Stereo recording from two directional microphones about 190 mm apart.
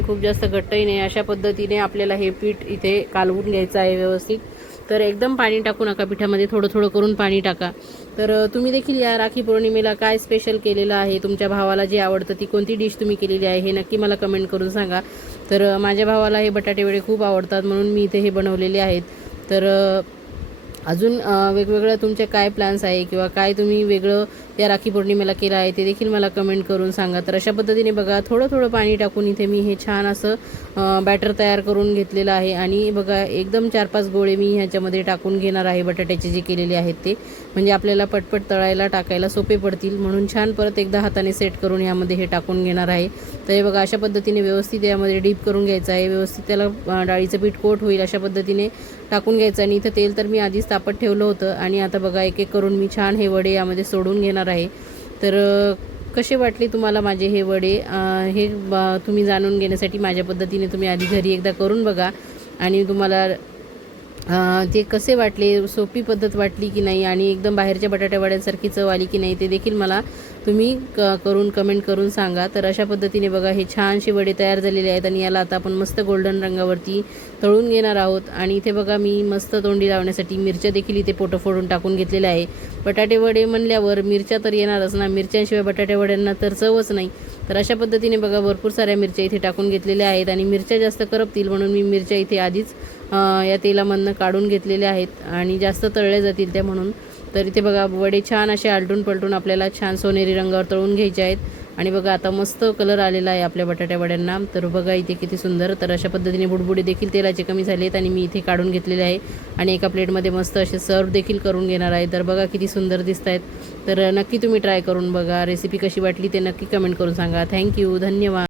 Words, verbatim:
खूप जास्त घट्टही नाही. अशा पद्धतीने आपल्याला हे पीठ इथे कालवून घ्यायचं आहे व्यवस्थित. तर एकदम पाणी टाकू नका पिठामध्ये, थोडं थोडं करून पाणी टाका. तर तुम्ही देखील या राखी पौर्णिमेला काय स्पेशल केलेलं आहे, तुमच्या भावाला जे आवडतं ती कोणती डिश तुम्ही केलेली आहे हे नक्की मला कमेंट करून सांगा. तर माझ्या भावाला हे बटाटे वडे खूप आवडतात म्हणून मी इथे हे बनवलेले आहेत. तर अजून वेगवेगळं तुमचे काय प्लॅन्स आहे किंवा काय तुम्ही वेगळं या राखी पौर्णिमेला केलं आहे ते देखील मला कमेंट करून सांगा. तर अशा पद्धतीने बघा थोडं थोडं पाणी टाकून इथे मी हे छान असं बॅटर तयार करून घेतलेलं आहे. आणि बघा एकदम चार पाच गोळे मी ह्याच्यामध्ये टाकून घेणार आहे बटाट्याचे जे केलेले आहेत ते, म्हणजे आपल्याला पटपट तळायला टाकायला सोपे पडतील म्हणून छान परत एकदा हाताने सेट करून यामध्ये हे टाकून घेणार आहे. तर हे बघा अशा पद्धतीने व्यवस्थित यामध्ये डीप करून घ्यायचं आहे. व्यवस्थित त्याला डाळीचं पीठ कोट होईल अशा पद्धतीने टाकून घ्यायचं. आणि इथं तेल तर मी आधीच तापत ठेवलं होतं आणि आता बघा एक एक करून मी छान हे वडे यामध्ये सोडून घेणार आहे. तर कसे वाटले तुम्हाला माझे हे वडे हे तुम्ही जाणून घेण्यासाठी माझ्या पद्धतीने तुम्ही आधी घरी एकदा करून बघा आणि तुम्हाला ते कसे वाटले, सोपी पद्धत वाटली की नाही आणि एकदम बाहेरच्या बटाट्या वड्यांसारखी चव आली की नाही ते देखील मला तुम्ही क करून कमेंट करून सांगा. तर अशा पद्धतीने बघा हे छानसे वडे तयार झालेले आहेत आणि याला आता आपण मस्त गोल्डन रंगावरती तळून घेणार आहोत. आणि इथे बघा मी मस्त तोंडी लावण्यासाठी मिरच्या देखील इथे पोटं फोडून टाकून घेतलेल्या आहे. बटाटे वडे म्हणल्यावर मिरच्या तर येणारच ना, मिरच्यांशिवाय बटाटे वड्यांना तर चवच नाही. तर अशा पद्धतीने बघा भरपूर साऱ्या मिरच्या इथे टाकून घेतलेल्या आहेत आणि मिरच्या जास्त करपतील म्हणून मी मिरच्या इथे आधीच या तेलामधनं काढून घेतलेल्या आहेत आणि जास्त तळल्या जातील त्या म्हणून. तर इथे बघा वडे छान असे आलटून पलटून आपल्याला छान सोनेरी रंगावर तळून घ्यायचे आहेत. आणि बघा आता मस्त कलर आलेला आहे आपल्या बटाट्या वड्यांना. तर बघा इथे किती सुंदर. तर अशा पद्धतीने बुडबुडे देखील तेलाचे कमी झाले आहेत आणि मी इथे काढून घेतलेले आहे आणि एका प्लेटमध्ये मस्त असे सर्व देखील करून घेणार आहे. तर बघा किती सुंदर दिसत आहेत. तर नक्की तुम्ही ट्राय करून बघा. रेसिपी कशी वाटली ते नक्की कमेंट करून सांगा. थँक्यू, धन्यवाद.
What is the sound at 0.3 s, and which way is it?
Speech, 10° right (ahead or behind).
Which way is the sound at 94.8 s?
10° right (ahead or behind).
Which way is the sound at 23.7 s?
10° right (ahead or behind).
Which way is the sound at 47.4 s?
15° right (ahead or behind).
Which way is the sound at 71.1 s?
10° right (ahead or behind).